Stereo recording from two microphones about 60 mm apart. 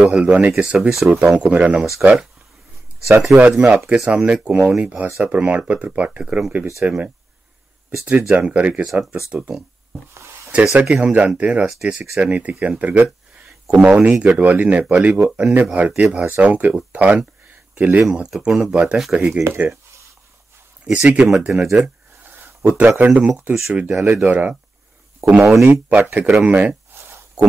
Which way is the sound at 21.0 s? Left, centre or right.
Right.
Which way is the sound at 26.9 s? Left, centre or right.
Right.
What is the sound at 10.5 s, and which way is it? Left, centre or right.
Speech, centre.